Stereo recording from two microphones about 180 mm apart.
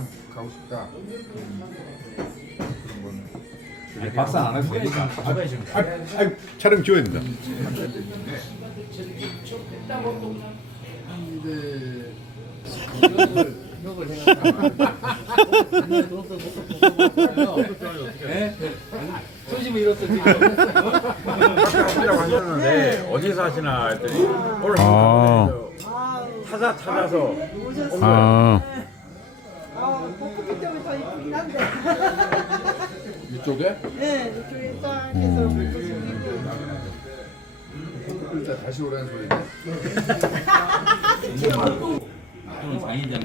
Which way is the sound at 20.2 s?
75° right (ahead or behind).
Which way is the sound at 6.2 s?
40° left (ahead or behind).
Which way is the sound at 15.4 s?
40° right (ahead or behind).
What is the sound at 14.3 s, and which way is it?
Speech, 45° right (ahead or behind).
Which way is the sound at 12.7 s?
35° right (ahead or behind).